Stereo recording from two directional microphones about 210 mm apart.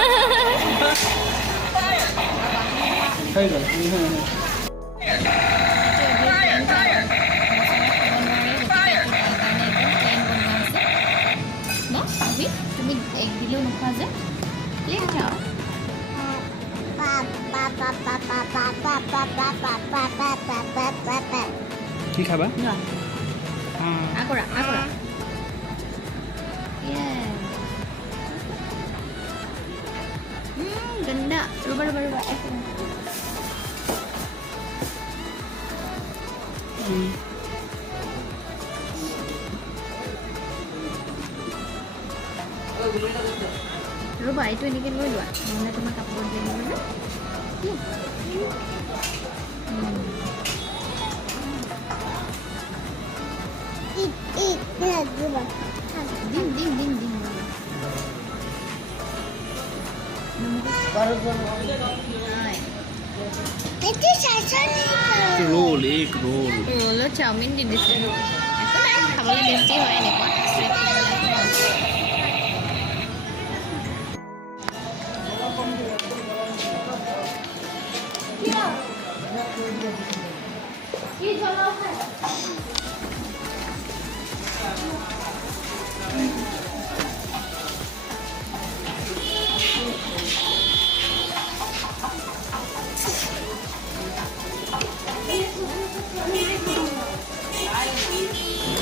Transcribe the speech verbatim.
তুমি এক দিলেও নোখোৱা যে প্লিজ খাওঁ কি খাবা আকৰা আকৰা ganda rubah rubah rubah eh hmm. rubah itu ini kan dua mana teman kapur dia ni mana it it nak rubah ding ding ding ding itu sasan itu roll ek roll roll chowmin di dise itu nai khabole tasty hoy ne kwa ki jalo hai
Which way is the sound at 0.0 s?
5° right (ahead or behind).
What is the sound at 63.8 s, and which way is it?
A child's voice, 45° left (ahead or behind).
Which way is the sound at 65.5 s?
Centre (ahead or behind).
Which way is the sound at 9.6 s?
55° left (ahead or behind).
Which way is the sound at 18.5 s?
10° left (ahead or behind).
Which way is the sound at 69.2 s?
35° left (ahead or behind).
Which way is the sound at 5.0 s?
40° left (ahead or behind).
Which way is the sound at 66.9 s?
55° left (ahead or behind).